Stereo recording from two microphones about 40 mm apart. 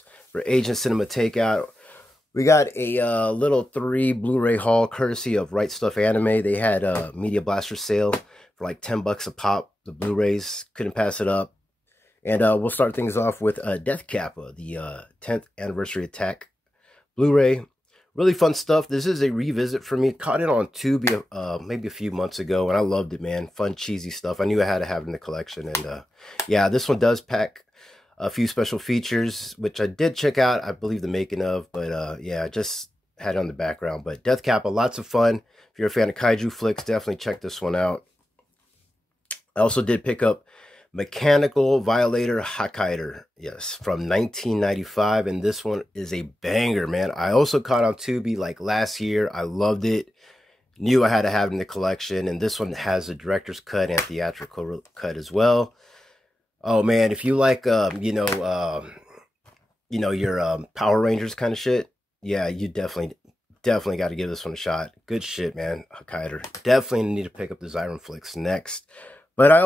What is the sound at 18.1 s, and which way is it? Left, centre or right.
Speech, centre.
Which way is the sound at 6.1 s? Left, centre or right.
Left.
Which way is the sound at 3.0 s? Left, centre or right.
Left.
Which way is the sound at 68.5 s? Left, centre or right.
Centre.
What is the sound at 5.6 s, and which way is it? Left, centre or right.
Speech, centre.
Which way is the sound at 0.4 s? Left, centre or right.
Centre.